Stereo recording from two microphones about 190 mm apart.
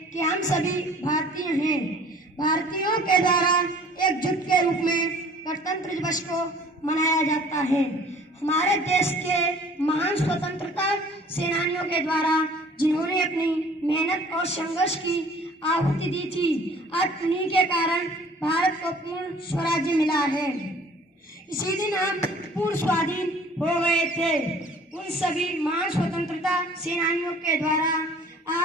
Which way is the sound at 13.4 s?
30° left (ahead or behind).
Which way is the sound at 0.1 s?
40° left (ahead or behind).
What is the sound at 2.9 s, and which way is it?
Speech, 25° left (ahead or behind).